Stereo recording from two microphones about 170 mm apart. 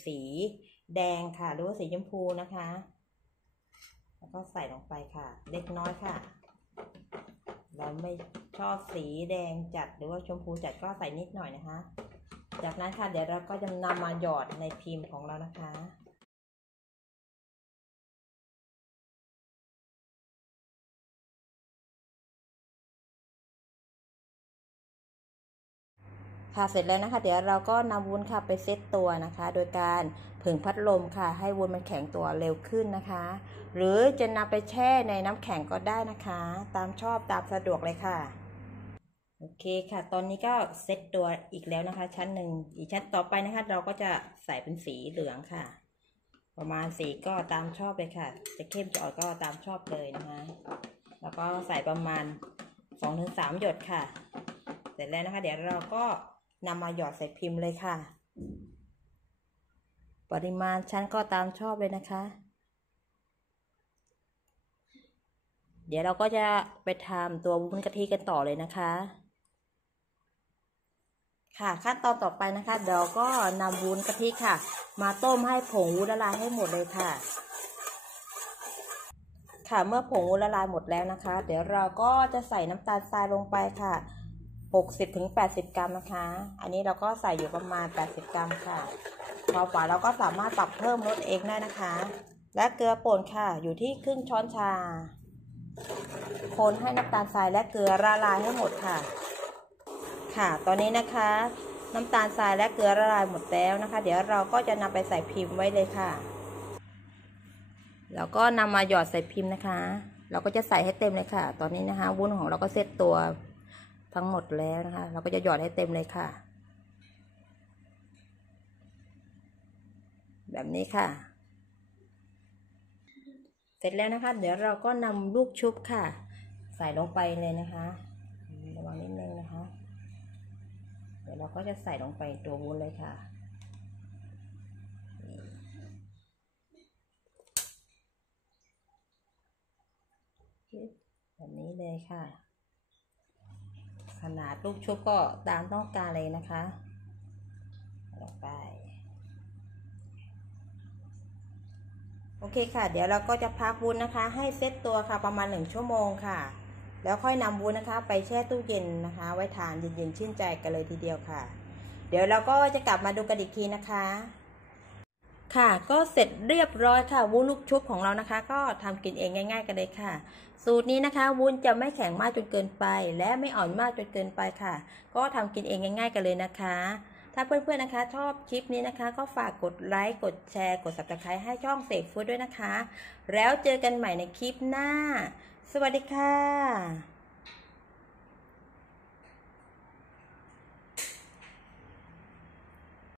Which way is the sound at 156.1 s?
Centre (ahead or behind).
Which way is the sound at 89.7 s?
25° left (ahead or behind).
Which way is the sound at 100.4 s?
Centre (ahead or behind).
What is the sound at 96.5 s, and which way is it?
A woman's voice, 20° left (ahead or behind).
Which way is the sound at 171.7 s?
15° left (ahead or behind).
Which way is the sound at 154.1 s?
15° left (ahead or behind).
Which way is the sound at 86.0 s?
10° left (ahead or behind).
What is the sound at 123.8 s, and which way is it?
Speech, 45° left (ahead or behind).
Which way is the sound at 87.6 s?
15° left (ahead or behind).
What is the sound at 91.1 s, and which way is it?
A woman's voice, centre (ahead or behind).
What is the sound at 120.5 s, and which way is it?
A woman's voice, 15° left (ahead or behind).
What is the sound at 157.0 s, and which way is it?
A woman's voice, 20° right (ahead or behind).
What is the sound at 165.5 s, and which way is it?
A woman's voice, 35° left (ahead or behind).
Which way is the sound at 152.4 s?
15° right (ahead or behind).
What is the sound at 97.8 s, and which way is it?
A woman's voice, centre (ahead or behind).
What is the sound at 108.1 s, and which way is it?
A woman's voice, centre (ahead or behind).